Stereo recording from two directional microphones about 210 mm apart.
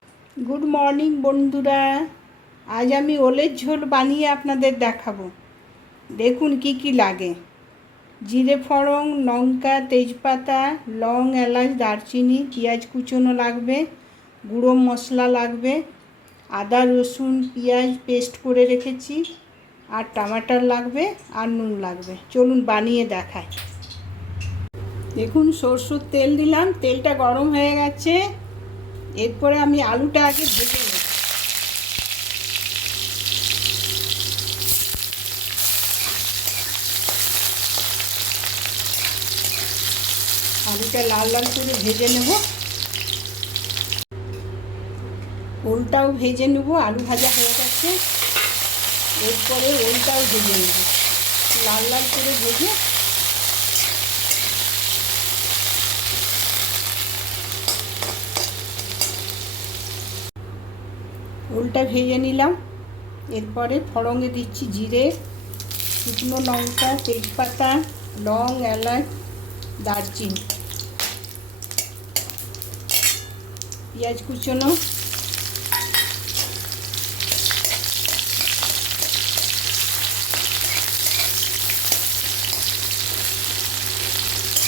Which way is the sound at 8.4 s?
25° left (ahead or behind).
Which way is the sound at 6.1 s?
5° left (ahead or behind).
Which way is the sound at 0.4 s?
Centre (ahead or behind).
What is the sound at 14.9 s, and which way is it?
Speech, centre (ahead or behind).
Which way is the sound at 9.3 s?
5° left (ahead or behind).